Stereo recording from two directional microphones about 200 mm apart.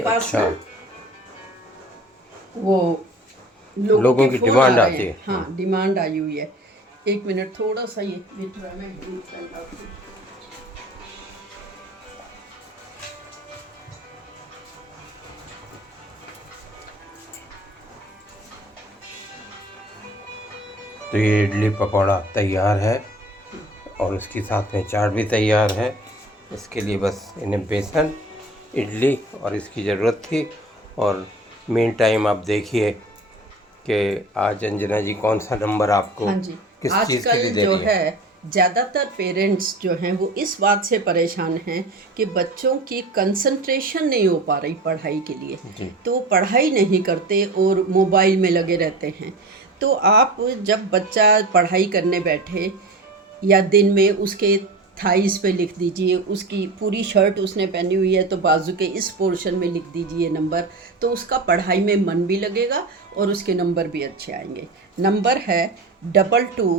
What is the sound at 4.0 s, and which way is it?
A man's voice, 10° left (ahead or behind).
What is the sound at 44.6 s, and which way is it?
A woman's voice, 50° right (ahead or behind).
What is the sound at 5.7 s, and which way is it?
Speech, 50° right (ahead or behind).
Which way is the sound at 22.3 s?
15° left (ahead or behind).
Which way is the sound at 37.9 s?
50° right (ahead or behind).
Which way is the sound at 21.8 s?
10° left (ahead or behind).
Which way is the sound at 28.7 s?
10° left (ahead or behind).